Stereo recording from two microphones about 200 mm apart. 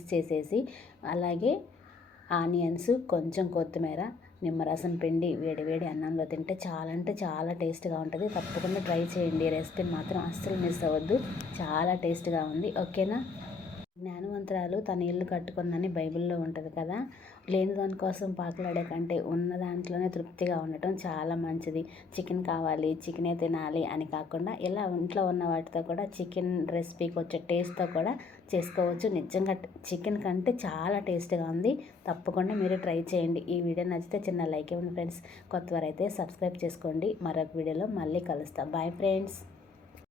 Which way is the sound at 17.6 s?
5° left (ahead or behind).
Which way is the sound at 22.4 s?
75° left (ahead or behind).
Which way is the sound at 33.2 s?
5° left (ahead or behind).